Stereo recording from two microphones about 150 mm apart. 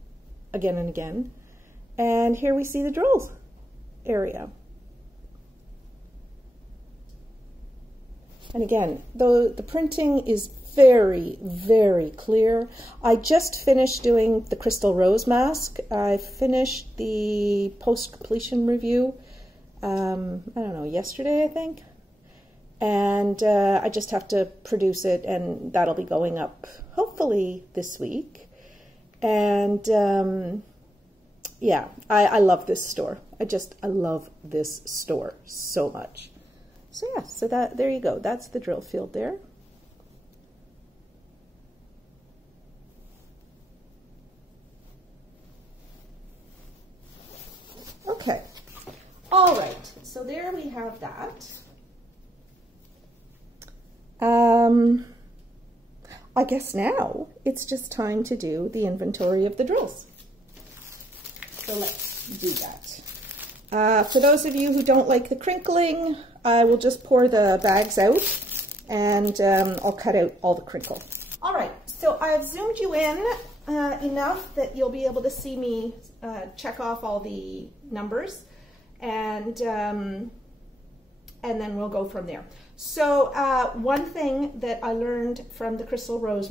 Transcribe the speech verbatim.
again and again. And here we see the drills area. And again, though the printing is very, very clear. I just finished doing the Crystal Rose mask. I finished the post-completion review, um, I don't know, yesterday, I think. And uh, I just have to produce it, and that'll be going up hopefully this week. And um, yeah, I, I love this store. I just, I love this store so much. So yeah, so that, there you go. That's the drill field there. Okay, all right, so there we have that. Um, I guess now it's just time to do the inventory of the drills. So let's do that. Uh, for those of you who don't like the crinkling, I will just pour the bags out and um, I'll cut out all the crinkle. All right, so I've zoomed you in uh, enough that you'll be able to see me uh, check off all the numbers, and um, and then we'll go from there. So uh, one thing that I learned from the Crystal Rose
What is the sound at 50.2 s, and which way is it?
A woman's voice, centre (ahead or behind).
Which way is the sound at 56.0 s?
20° right (ahead or behind).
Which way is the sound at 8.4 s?
35° right (ahead or behind).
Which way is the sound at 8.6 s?
15° right (ahead or behind).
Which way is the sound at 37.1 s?
20° right (ahead or behind).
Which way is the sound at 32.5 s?
55° right (ahead or behind).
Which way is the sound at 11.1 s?
10° right (ahead or behind).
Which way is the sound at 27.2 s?
60° right (ahead or behind).